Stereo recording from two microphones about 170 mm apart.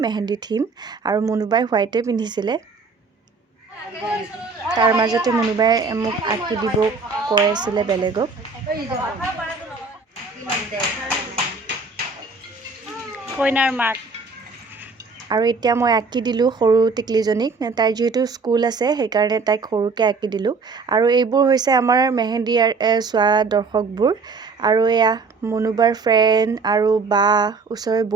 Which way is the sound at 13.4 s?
10° right (ahead or behind).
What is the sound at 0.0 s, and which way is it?
Speech, 25° right (ahead or behind).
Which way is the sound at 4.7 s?
25° right (ahead or behind).